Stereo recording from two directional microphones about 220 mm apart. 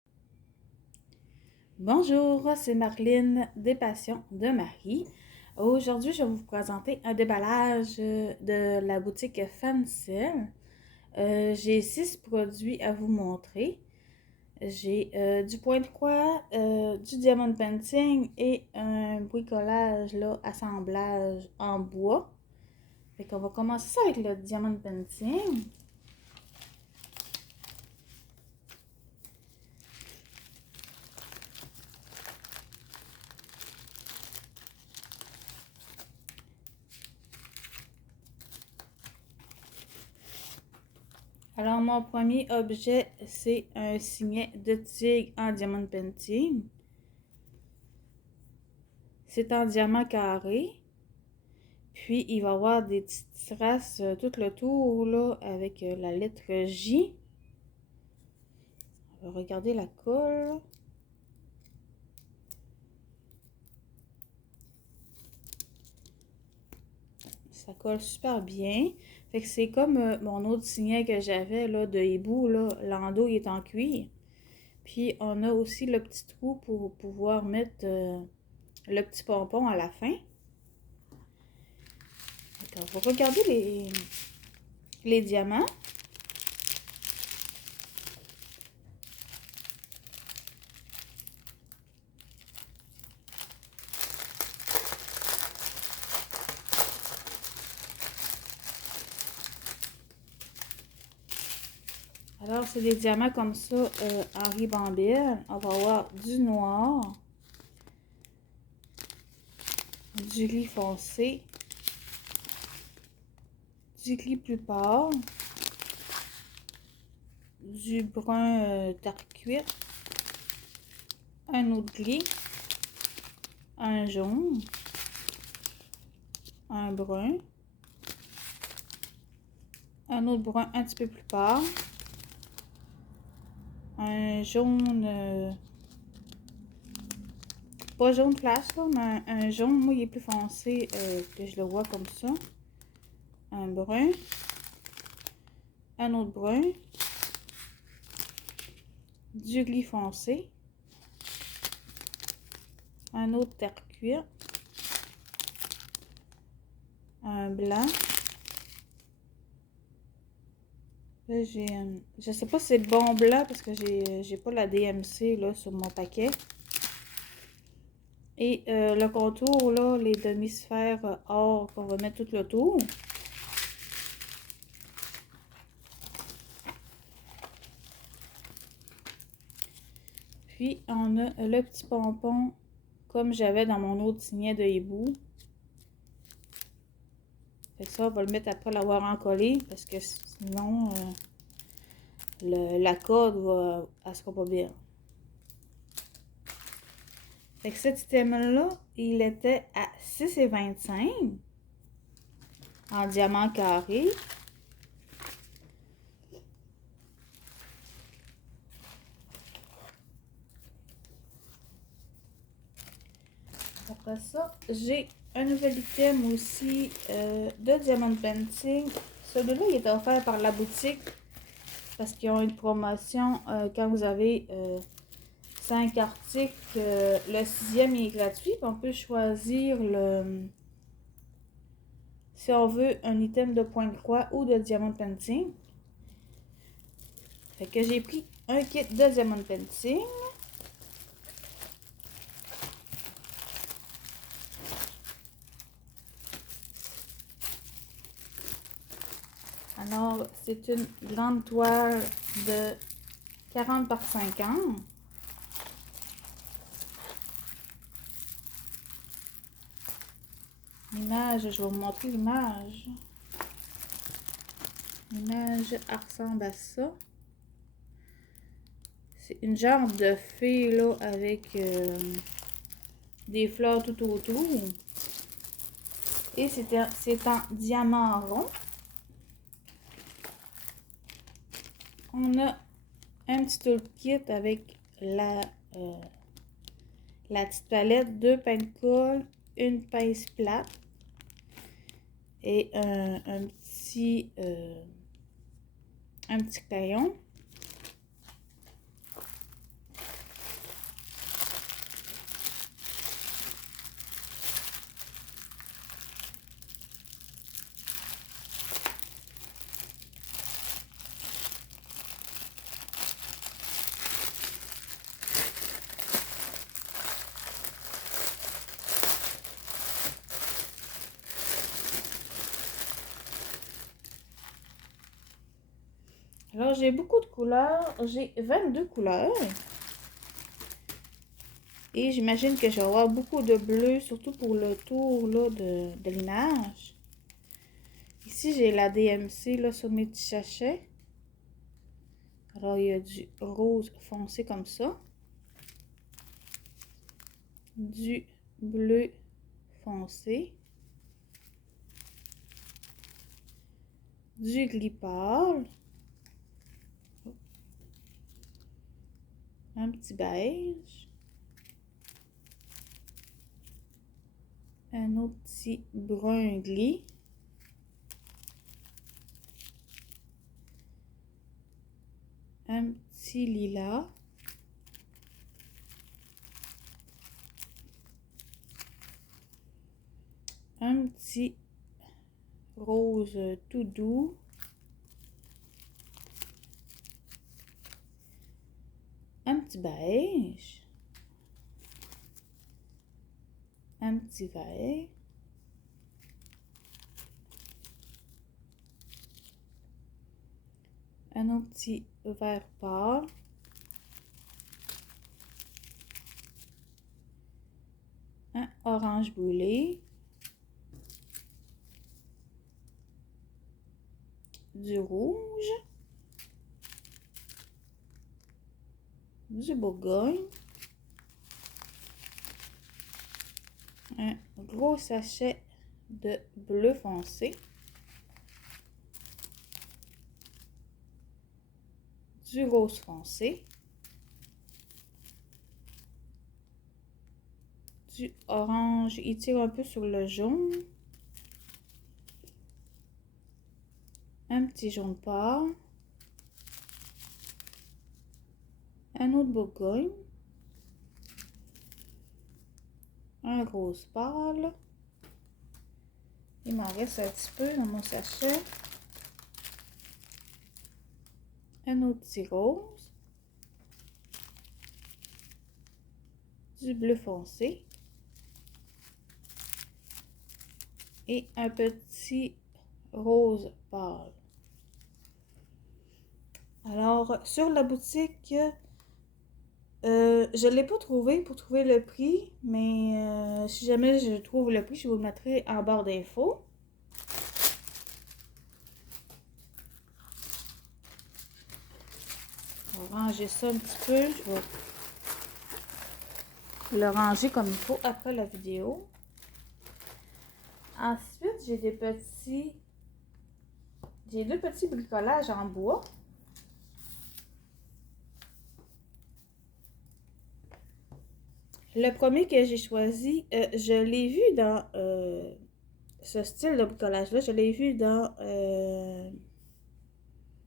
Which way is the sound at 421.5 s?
45° left (ahead or behind).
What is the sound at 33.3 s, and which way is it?
Crumpling, 15° left (ahead or behind).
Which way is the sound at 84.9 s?
35° left (ahead or behind).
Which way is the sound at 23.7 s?
30° left (ahead or behind).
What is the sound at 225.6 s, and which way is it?
Speech, 25° left (ahead or behind).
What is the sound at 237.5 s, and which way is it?
Speech, 35° left (ahead or behind).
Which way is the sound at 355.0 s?
35° left (ahead or behind).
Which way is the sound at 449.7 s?
35° left (ahead or behind).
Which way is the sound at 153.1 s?
35° left (ahead or behind).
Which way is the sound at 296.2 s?
35° left (ahead or behind).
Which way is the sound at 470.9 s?
35° left (ahead or behind).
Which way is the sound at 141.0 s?
10° left (ahead or behind).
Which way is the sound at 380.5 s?
35° left (ahead or behind).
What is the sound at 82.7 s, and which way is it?
Speech, 35° left (ahead or behind).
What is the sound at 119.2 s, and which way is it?
Speech, 35° left (ahead or behind).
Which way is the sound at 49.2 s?
30° left (ahead or behind).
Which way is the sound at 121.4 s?
35° left (ahead or behind).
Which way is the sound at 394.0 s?
35° left (ahead or behind).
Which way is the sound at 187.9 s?
30° left (ahead or behind).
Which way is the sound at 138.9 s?
30° left (ahead or behind).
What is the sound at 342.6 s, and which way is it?
Speech, 35° left (ahead or behind).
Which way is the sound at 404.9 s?
20° left (ahead or behind).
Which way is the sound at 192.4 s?
35° left (ahead or behind).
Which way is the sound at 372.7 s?
35° left (ahead or behind).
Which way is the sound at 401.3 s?
35° left (ahead or behind).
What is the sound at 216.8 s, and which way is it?
Speech, 40° left (ahead or behind).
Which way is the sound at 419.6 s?
30° left (ahead or behind).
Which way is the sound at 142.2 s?
35° left (ahead or behind).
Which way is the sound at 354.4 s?
35° left (ahead or behind).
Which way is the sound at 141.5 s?
35° left (ahead or behind).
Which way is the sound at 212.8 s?
50° left (ahead or behind).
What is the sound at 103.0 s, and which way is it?
Speech, 35° left (ahead or behind).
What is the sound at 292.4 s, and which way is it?
A woman's voice, 35° left (ahead or behind).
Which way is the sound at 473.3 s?
30° left (ahead or behind).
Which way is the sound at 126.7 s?
30° left (ahead or behind).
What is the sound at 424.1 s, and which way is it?
Speech, 35° left (ahead or behind).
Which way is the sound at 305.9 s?
25° left (ahead or behind).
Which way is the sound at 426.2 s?
35° left (ahead or behind).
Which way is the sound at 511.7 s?
30° left (ahead or behind).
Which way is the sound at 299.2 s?
30° left (ahead or behind).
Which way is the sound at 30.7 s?
20° left (ahead or behind).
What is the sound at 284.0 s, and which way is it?
Speech, 35° left (ahead or behind).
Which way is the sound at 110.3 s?
35° left (ahead or behind).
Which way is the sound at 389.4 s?
35° left (ahead or behind).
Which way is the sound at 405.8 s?
45° left (ahead or behind).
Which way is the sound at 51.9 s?
30° left (ahead or behind).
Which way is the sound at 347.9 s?
35° left (ahead or behind).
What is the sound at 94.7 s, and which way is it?
Crumpling, 15° left (ahead or behind).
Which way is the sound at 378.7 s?
50° left (ahead or behind).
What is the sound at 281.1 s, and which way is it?
Crumpling, 30° left (ahead or behind).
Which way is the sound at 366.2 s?
35° left (ahead or behind).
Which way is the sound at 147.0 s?
15° left (ahead or behind).